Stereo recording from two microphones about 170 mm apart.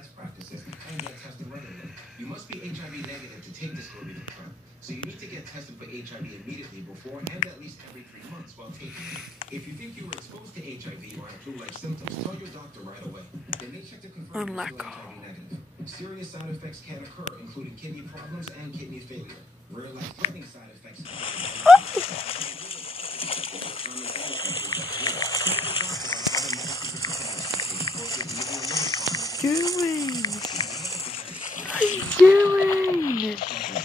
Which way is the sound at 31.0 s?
35° left (ahead or behind).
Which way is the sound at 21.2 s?
35° left (ahead or behind).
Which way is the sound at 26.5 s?
20° left (ahead or behind).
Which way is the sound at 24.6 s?
20° left (ahead or behind).